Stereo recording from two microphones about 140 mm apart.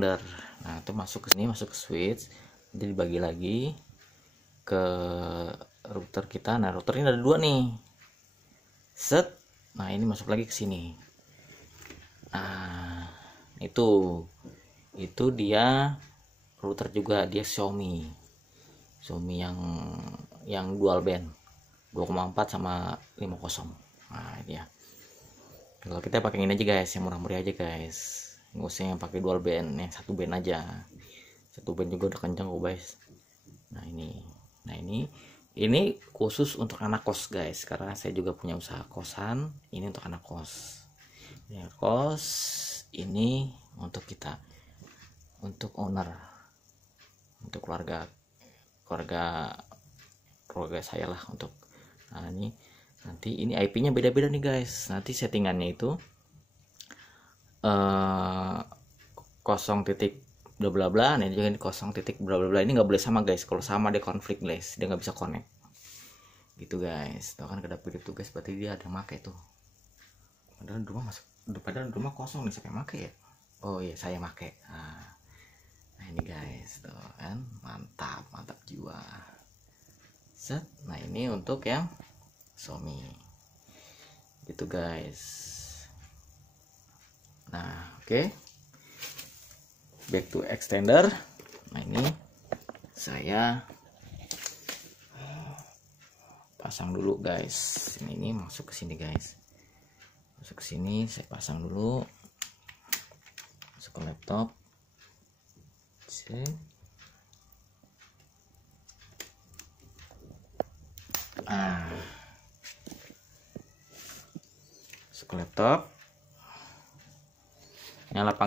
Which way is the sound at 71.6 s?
5° left (ahead or behind).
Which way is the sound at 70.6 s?
5° left (ahead or behind).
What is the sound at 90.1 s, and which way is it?
Speech, 20° left (ahead or behind).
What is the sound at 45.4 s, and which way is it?
Speech, centre (ahead or behind).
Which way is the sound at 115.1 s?
30° left (ahead or behind).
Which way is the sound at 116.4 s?
25° left (ahead or behind).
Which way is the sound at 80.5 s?
5° left (ahead or behind).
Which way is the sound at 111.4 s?
Centre (ahead or behind).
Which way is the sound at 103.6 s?
25° left (ahead or behind).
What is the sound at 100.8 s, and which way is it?
Speech, 30° left (ahead or behind).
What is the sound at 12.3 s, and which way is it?
Dog, centre (ahead or behind).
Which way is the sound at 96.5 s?
40° left (ahead or behind).